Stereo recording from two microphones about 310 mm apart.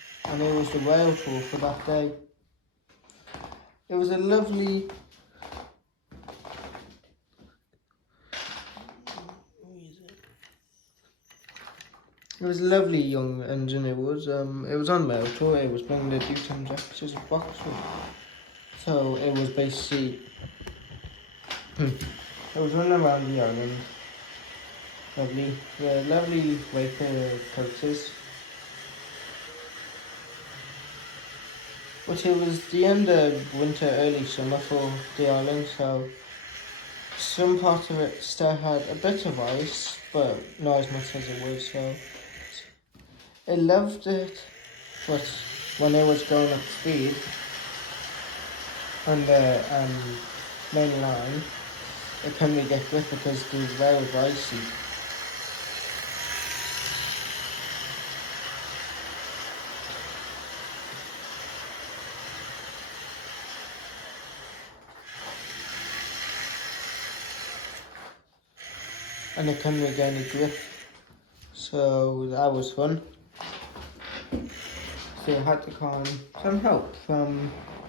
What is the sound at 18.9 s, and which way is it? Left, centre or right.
Speech, centre.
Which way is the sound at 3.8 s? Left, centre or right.
Centre.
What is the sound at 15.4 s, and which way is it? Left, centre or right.
Speech, left.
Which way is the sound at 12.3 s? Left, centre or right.
Centre.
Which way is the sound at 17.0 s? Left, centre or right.
Left.